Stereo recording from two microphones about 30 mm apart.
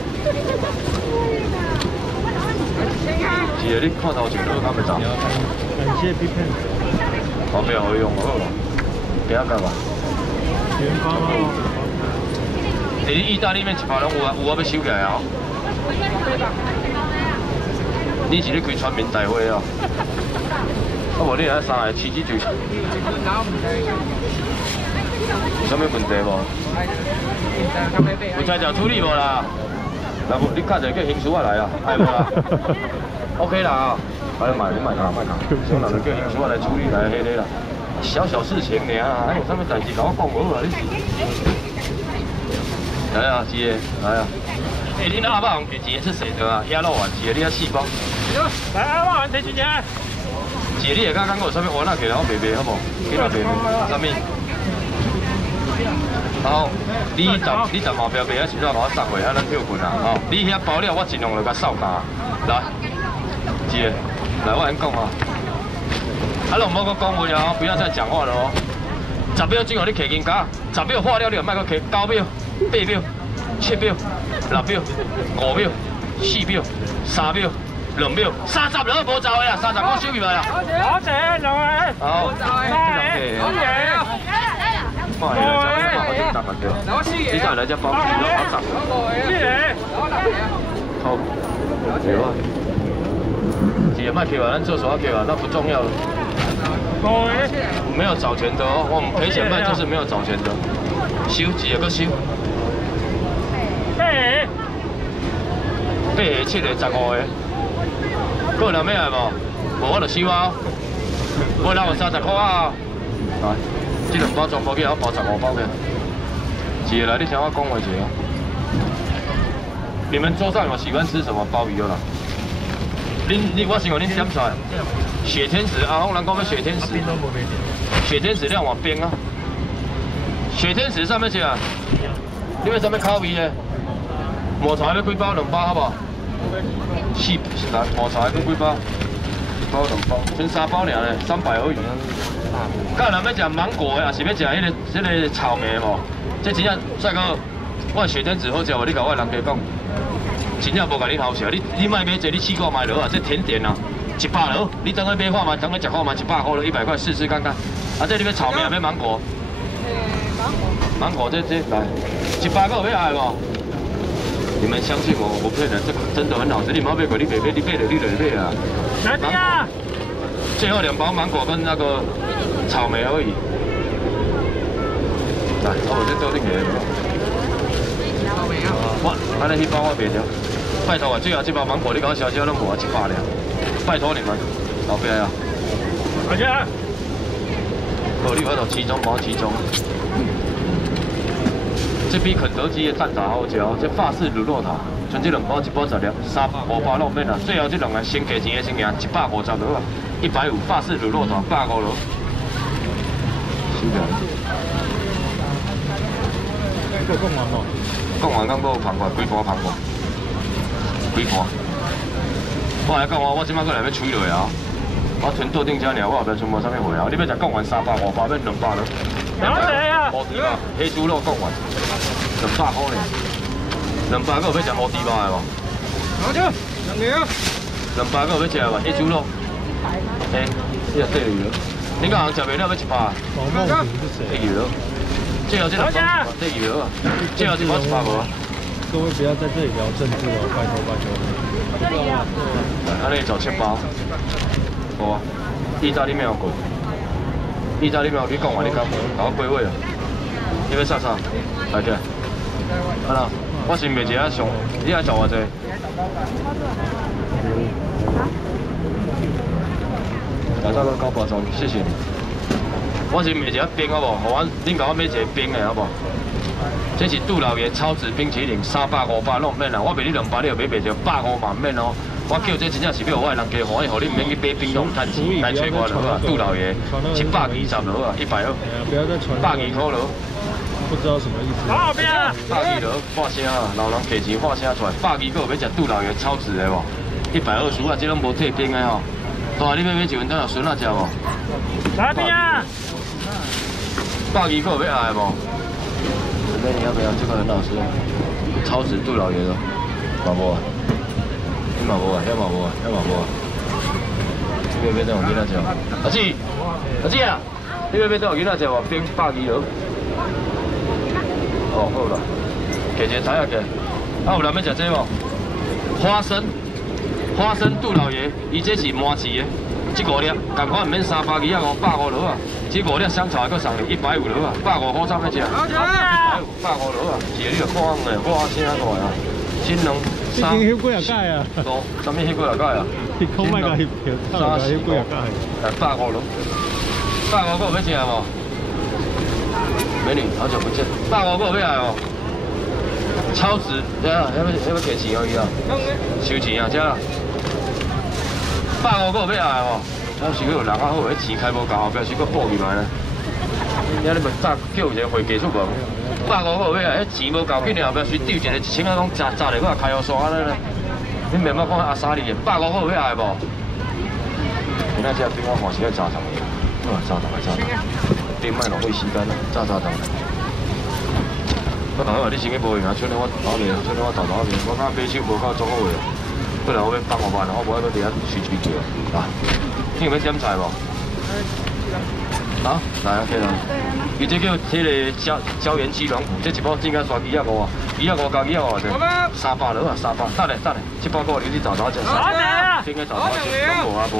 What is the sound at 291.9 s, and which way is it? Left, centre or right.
Speech, left.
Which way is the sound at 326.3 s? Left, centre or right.
Left.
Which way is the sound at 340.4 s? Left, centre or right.
Left.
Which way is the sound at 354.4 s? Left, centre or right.
Left.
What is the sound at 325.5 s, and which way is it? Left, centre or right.
Speech, centre.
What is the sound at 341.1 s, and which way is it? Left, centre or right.
Speech, left.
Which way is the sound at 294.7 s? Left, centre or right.
Left.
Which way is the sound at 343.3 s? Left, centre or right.
Left.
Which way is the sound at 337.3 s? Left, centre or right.
Left.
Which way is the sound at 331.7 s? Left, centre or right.
Left.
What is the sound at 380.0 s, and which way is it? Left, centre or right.
Speech, left.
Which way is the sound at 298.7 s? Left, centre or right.
Left.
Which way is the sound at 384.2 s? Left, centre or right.
Left.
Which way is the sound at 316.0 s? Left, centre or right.
Left.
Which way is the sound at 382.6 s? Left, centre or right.
Left.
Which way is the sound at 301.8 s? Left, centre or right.
Left.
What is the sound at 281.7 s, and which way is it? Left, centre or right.
Speech, left.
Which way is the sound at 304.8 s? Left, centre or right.
Left.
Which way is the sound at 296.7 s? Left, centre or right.
Left.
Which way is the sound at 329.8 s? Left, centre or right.
Left.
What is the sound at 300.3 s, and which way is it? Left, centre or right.
Speech, left.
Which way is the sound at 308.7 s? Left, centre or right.
Left.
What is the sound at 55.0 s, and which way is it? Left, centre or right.
Vehicle, left.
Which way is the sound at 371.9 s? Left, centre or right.
Left.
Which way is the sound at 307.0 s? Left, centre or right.
Left.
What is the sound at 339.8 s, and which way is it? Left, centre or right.
Vehicle, left.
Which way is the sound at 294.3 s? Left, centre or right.
Left.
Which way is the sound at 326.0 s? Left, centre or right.
Left.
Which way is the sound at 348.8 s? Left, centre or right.
Left.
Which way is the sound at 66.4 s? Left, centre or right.
Left.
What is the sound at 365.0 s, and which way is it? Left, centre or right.
Speech, left.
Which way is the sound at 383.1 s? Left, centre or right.
Left.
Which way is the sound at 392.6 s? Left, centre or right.
Left.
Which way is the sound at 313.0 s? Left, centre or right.
Left.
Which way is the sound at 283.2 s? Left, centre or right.
Left.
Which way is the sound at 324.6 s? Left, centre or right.
Left.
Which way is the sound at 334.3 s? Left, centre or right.
Left.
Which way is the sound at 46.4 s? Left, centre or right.
Left.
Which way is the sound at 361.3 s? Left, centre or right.
Left.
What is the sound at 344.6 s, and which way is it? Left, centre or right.
Speech, centre.